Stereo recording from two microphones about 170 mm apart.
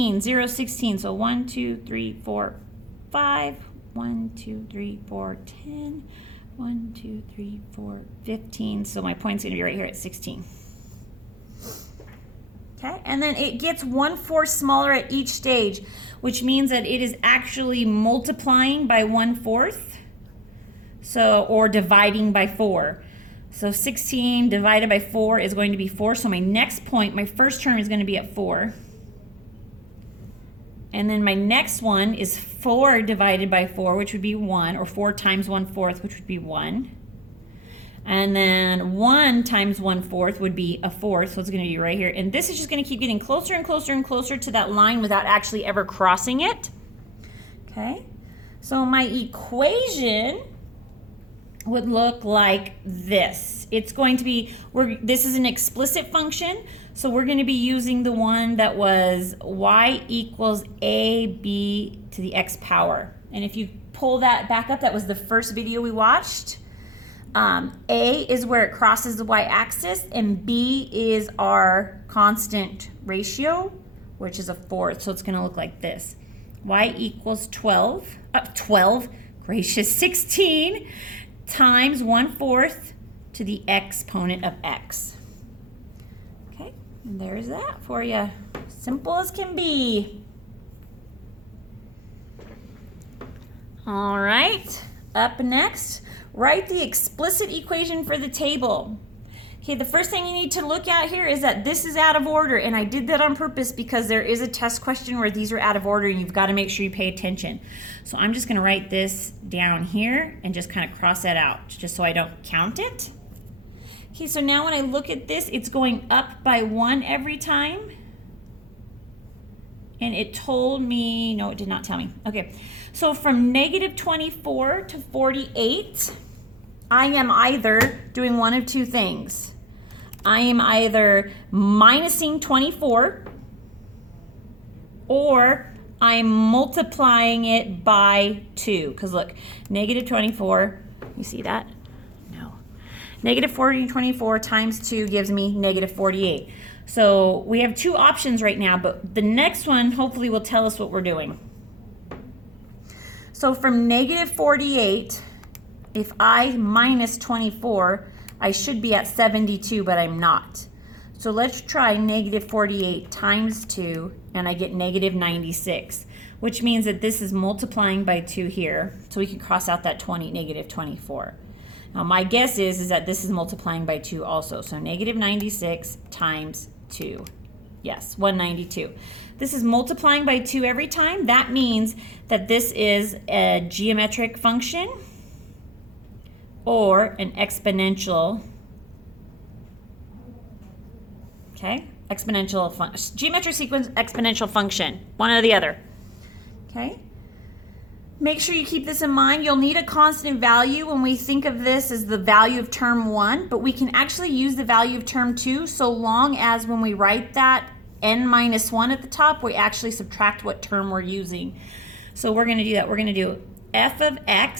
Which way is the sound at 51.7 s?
45° right (ahead or behind).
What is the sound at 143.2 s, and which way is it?
Speech, 10° right (ahead or behind).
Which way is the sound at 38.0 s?
40° right (ahead or behind).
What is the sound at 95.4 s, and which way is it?
A woman's voice, 20° right (ahead or behind).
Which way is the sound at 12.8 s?
15° right (ahead or behind).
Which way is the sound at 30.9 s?
45° right (ahead or behind).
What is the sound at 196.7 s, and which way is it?
A woman's voice, 20° right (ahead or behind).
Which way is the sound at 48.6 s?
20° right (ahead or behind).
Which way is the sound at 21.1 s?
50° right (ahead or behind).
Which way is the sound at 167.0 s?
45° right (ahead or behind).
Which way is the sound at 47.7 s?
20° right (ahead or behind).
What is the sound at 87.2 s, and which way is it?
Speech, 30° right (ahead or behind).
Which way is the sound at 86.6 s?
25° right (ahead or behind).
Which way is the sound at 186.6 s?
40° right (ahead or behind).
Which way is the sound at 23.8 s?
50° right (ahead or behind).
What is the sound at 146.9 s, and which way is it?
A woman's voice, 50° right (ahead or behind).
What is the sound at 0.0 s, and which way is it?
A woman's voice, 35° right (ahead or behind).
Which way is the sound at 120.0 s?
40° right (ahead or behind).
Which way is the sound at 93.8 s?
5° right (ahead or behind).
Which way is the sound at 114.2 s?
30° right (ahead or behind).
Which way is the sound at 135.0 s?
45° right (ahead or behind).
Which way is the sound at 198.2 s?
20° right (ahead or behind).